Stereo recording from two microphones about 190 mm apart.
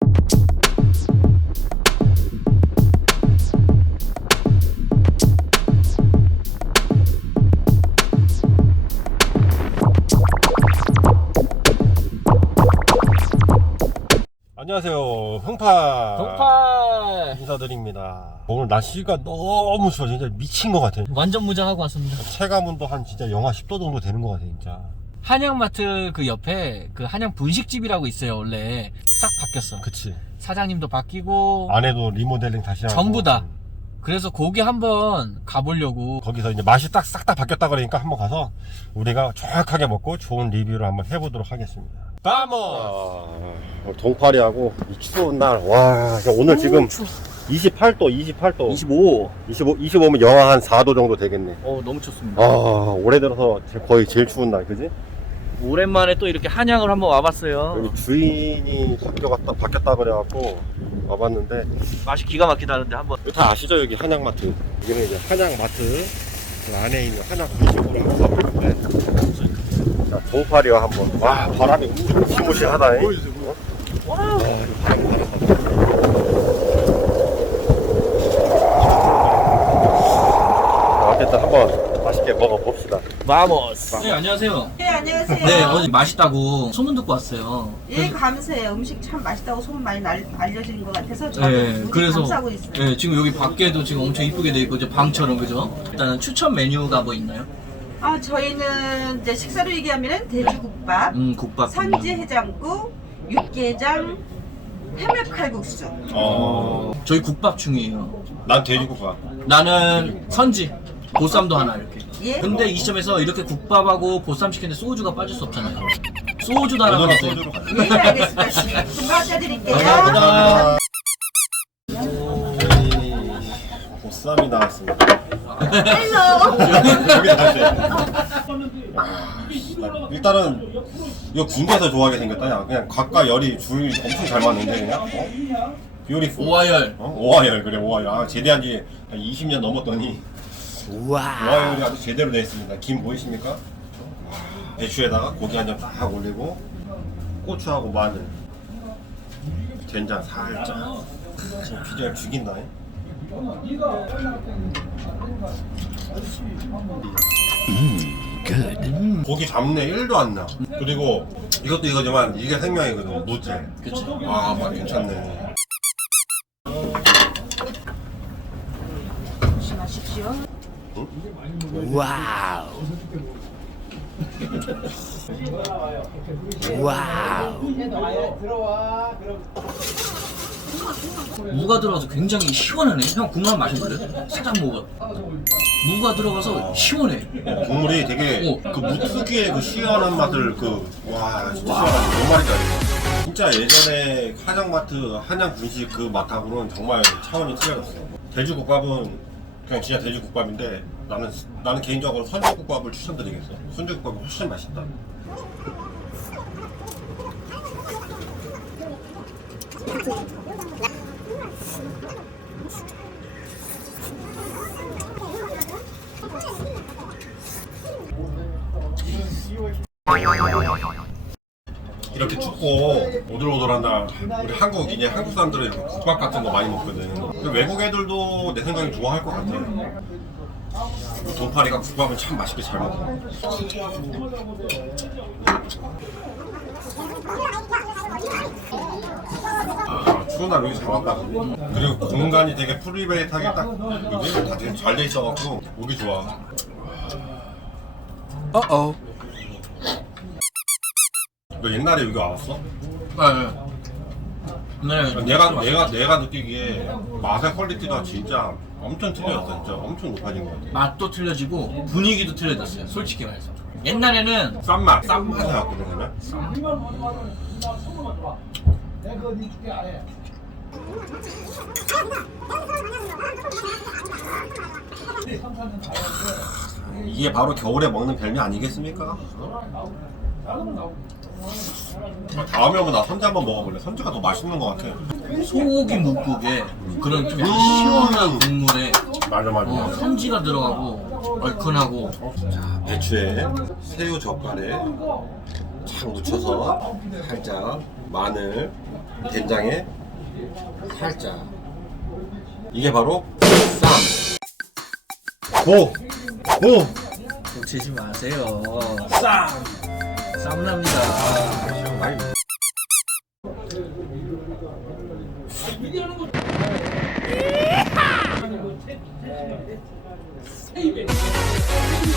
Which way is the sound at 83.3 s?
10° right (ahead or behind).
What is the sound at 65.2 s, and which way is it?
Speech, 50° left (ahead or behind).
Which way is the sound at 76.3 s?
Centre (ahead or behind).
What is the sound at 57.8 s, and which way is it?
A man's voice, 15° right (ahead or behind).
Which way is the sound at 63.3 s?
30° right (ahead or behind).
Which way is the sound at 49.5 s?
15° right (ahead or behind).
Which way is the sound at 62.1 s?
Centre (ahead or behind).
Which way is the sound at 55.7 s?
10° left (ahead or behind).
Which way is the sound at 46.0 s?
15° right (ahead or behind).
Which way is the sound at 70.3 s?
15° left (ahead or behind).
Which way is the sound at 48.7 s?
15° left (ahead or behind).